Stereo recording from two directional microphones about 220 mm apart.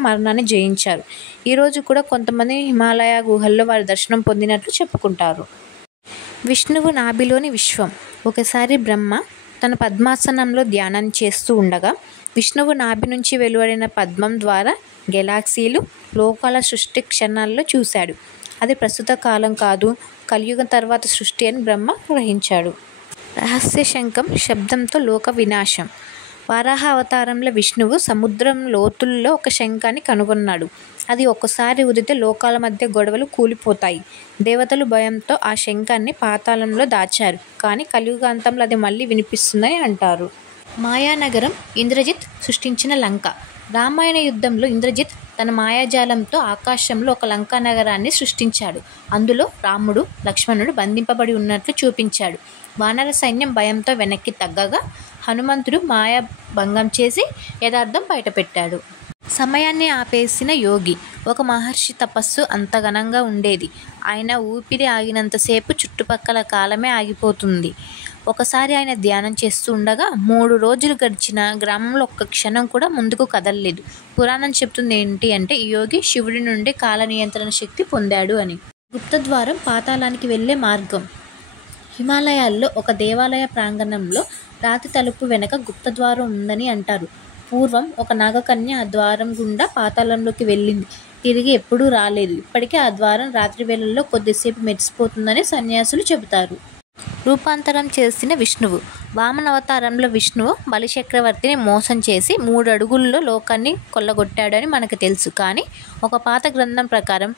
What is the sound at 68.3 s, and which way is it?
A woman's voice, 50° left (ahead or behind).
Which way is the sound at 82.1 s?
30° left (ahead or behind).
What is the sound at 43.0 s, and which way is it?
A woman's voice, 40° left (ahead or behind).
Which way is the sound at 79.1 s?
30° left (ahead or behind).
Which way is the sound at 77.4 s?
15° left (ahead or behind).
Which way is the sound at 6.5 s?
50° left (ahead or behind).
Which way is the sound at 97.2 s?
50° left (ahead or behind).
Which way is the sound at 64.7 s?
50° left (ahead or behind).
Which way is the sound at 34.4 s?
55° left (ahead or behind).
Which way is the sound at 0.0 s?
50° left (ahead or behind).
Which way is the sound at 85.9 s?
30° left (ahead or behind).